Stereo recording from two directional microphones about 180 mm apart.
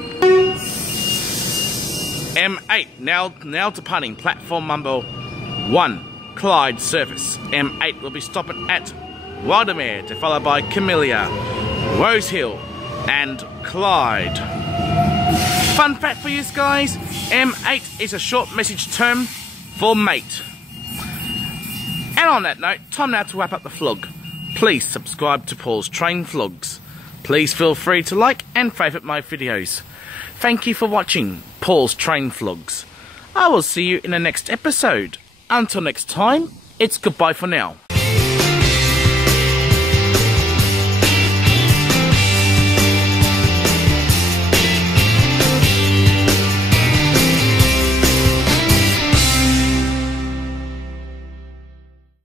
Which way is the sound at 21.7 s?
Centre (ahead or behind).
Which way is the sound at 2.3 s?
5° right (ahead or behind).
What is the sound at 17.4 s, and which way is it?
Speech, centre (ahead or behind).